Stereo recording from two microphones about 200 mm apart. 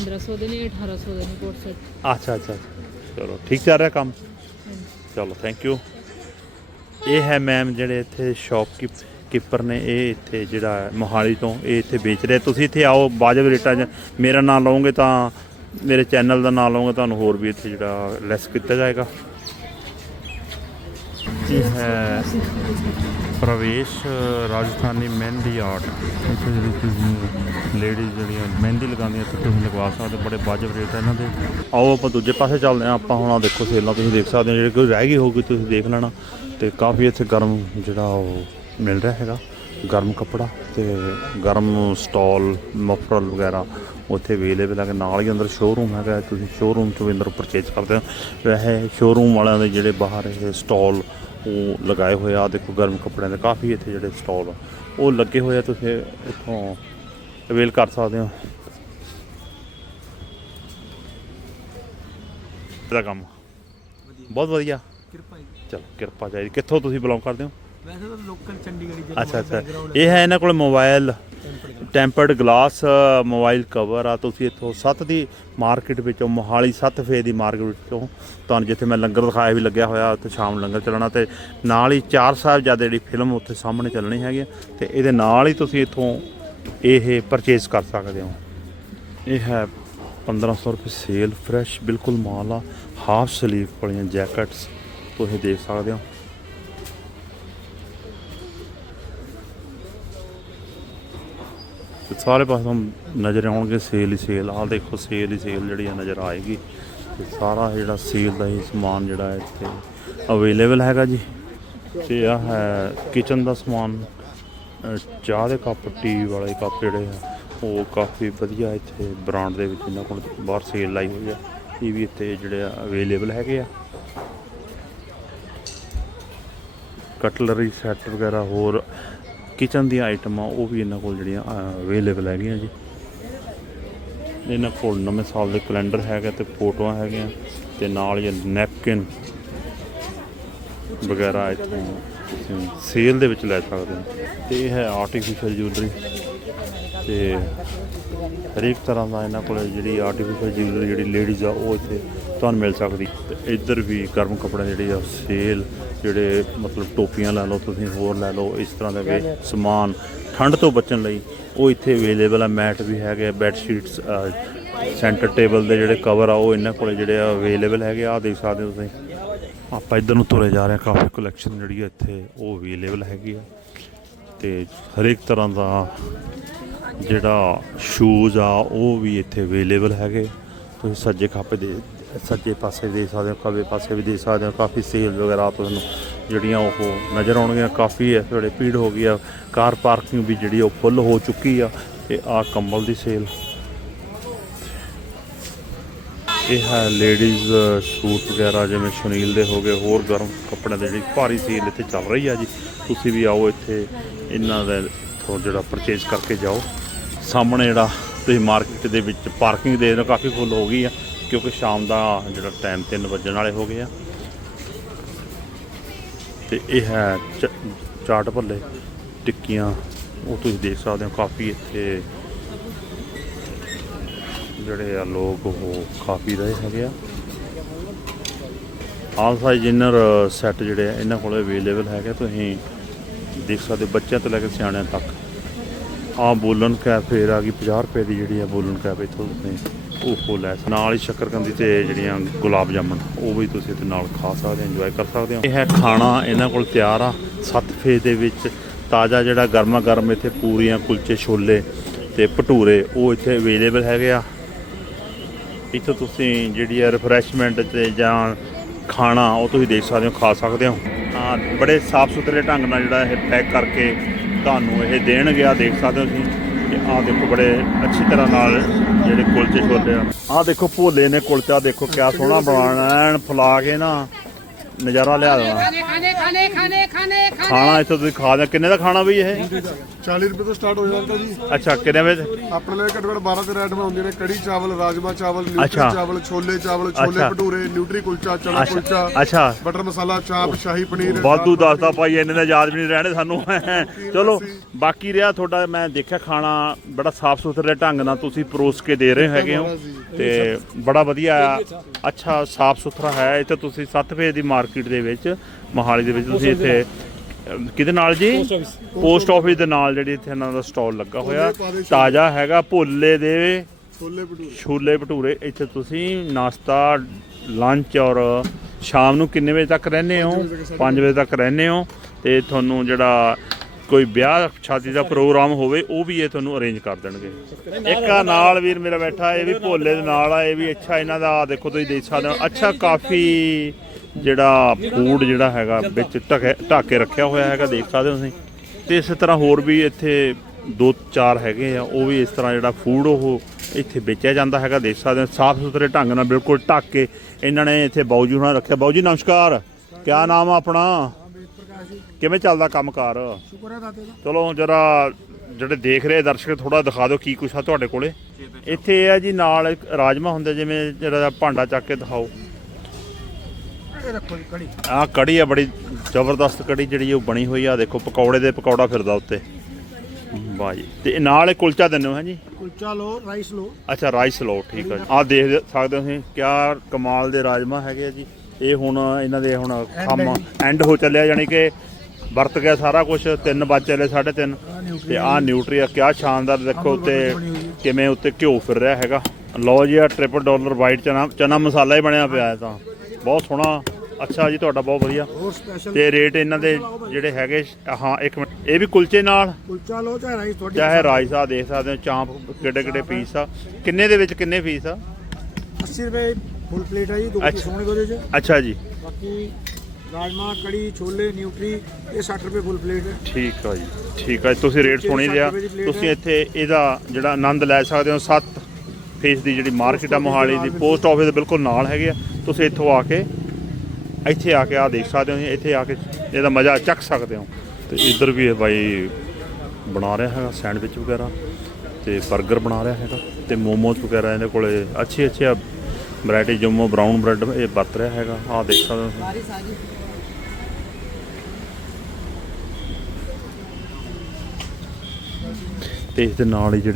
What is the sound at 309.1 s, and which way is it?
Speech, centre (ahead or behind).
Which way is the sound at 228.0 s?
35° right (ahead or behind).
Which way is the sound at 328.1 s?
Centre (ahead or behind).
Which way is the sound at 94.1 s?
Centre (ahead or behind).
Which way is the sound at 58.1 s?
20° right (ahead or behind).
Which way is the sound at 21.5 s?
10° left (ahead or behind).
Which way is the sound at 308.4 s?
45° right (ahead or behind).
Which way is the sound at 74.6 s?
20° right (ahead or behind).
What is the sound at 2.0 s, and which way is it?
Speech, centre (ahead or behind).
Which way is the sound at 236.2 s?
Centre (ahead or behind).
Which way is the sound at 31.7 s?
10° right (ahead or behind).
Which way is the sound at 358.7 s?
10° left (ahead or behind).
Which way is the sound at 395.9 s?
Centre (ahead or behind).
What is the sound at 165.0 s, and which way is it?
Speech, 5° right (ahead or behind).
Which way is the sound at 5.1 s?
5° right (ahead or behind).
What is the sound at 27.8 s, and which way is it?
Speech, 10° left (ahead or behind).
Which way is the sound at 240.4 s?
5° right (ahead or behind).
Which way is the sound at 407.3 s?
5° left (ahead or behind).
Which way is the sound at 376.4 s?
5° left (ahead or behind).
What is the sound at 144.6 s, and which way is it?
Speech, centre (ahead or behind).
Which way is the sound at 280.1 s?
40° right (ahead or behind).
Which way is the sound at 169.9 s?
45° right (ahead or behind).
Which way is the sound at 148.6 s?
5° right (ahead or behind).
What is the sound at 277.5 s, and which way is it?
Speech, 10° left (ahead or behind).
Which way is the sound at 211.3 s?
5° right (ahead or behind).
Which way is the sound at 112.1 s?
5° left (ahead or behind).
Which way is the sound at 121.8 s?
15° right (ahead or behind).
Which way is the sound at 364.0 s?
Centre (ahead or behind).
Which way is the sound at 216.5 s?
Centre (ahead or behind).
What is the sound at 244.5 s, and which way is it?
Speech, 15° right (ahead or behind).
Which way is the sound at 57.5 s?
10° right (ahead or behind).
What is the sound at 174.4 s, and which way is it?
Speech, 40° right (ahead or behind).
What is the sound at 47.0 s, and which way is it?
Speech, 20° right (ahead or behind).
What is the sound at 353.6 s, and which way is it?
A man's voice, 5° right (ahead or behind).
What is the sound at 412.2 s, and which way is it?
Speech, centre (ahead or behind).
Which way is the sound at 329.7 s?
Centre (ahead or behind).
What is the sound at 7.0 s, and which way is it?
Speech, centre (ahead or behind).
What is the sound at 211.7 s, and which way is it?
Speech, 5° right (ahead or behind).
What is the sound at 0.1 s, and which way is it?
Speech, 30° right (ahead or behind).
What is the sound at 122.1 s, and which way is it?
Speech, centre (ahead or behind).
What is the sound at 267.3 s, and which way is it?
Speech, 5° right (ahead or behind).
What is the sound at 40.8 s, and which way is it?
Speech, 15° right (ahead or behind).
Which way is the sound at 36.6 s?
25° right (ahead or behind).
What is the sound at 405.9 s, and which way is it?
Speech, 15° left (ahead or behind).